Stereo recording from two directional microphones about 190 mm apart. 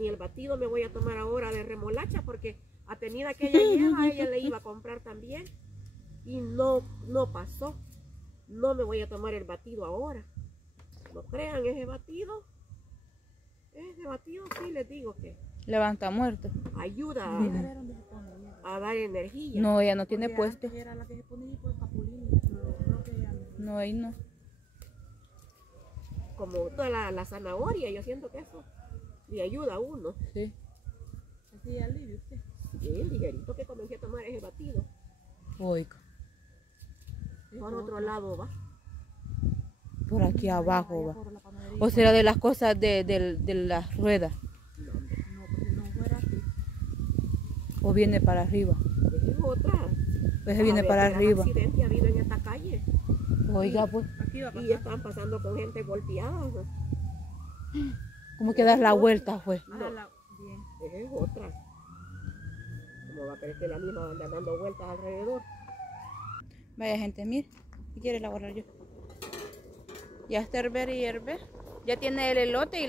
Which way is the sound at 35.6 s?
25° left (ahead or behind).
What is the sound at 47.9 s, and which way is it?
Speech, 10° left (ahead or behind).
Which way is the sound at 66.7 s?
Centre (ahead or behind).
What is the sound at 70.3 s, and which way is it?
A woman's voice, centre (ahead or behind).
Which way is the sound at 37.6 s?
10° right (ahead or behind).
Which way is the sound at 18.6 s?
10° right (ahead or behind).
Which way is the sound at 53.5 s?
25° left (ahead or behind).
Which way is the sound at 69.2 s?
30° left (ahead or behind).